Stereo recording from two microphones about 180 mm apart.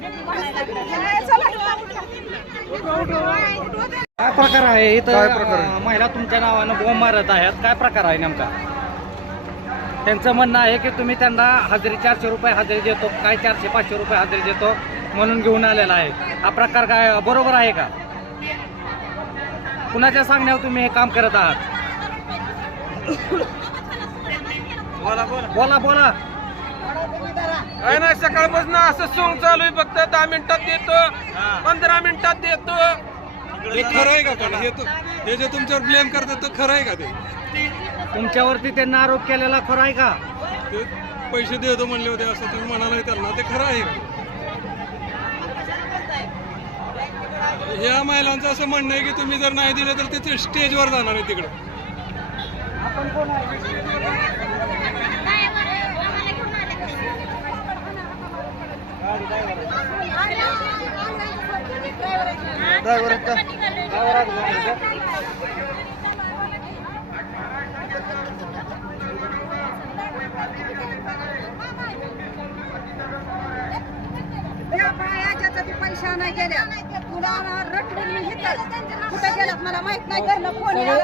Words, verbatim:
काय प्रकार आहे इथं? महिला तुमच्या नावानं बॉम्ब मारत आहेत, काय प्रकार आहे नेमका? त्यांचं म्हणणं आहे की तुम्ही त्यांना हजेरी चारशे रुपये हजेरी देतो, काय चारशे पाचशे रुपये हजेरी देतो म्हणून घेऊन आलेला आहे. हा प्रकार काय बरोबर आहे का? कुणाच्या सांगण्यावर तुम्ही हे काम करत आहात? बोला बोला बोला. काय नाही, सकाळपासून असं सोंग चालू आहे. फक्त दहा मिनिटात देतो, पंधरा मिनिटात देतो. हे खरं आहे का? पण हे जे तुमच्यावर ब्लेम करतात तर खरं आहे का? ते तुमच्यावरती त्यांना आरोप केलेला खरं आहे का? ते पैसे देतो म्हणले होते असं तुम्ही म्हणाला त्यांना, ते खरं आहे का? या महिलांचं असं म्हणणं आहे की तुम्ही जर नाही दिलं तर ते स्टेजवर जाणार आहे तिकडे. आपण कोण आहे? ड्रायव्हर का? पैसा नाही गेल्या, तुला रटून कुठे गेल्यात मला माहित नाही. करणं फोन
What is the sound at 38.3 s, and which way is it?
Speech, 40° right (ahead or behind).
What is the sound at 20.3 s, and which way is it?
Speech, 30° right (ahead or behind).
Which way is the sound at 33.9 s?
55° left (ahead or behind).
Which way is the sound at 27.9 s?
25° left (ahead or behind).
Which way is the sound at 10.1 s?
30° right (ahead or behind).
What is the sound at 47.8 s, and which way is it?
A man's voice, 60° left (ahead or behind).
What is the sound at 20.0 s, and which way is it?
Speech, 30° right (ahead or behind).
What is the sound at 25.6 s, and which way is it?
Speech, 35° right (ahead or behind).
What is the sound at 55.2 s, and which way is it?
Hubbub, 65° left (ahead or behind).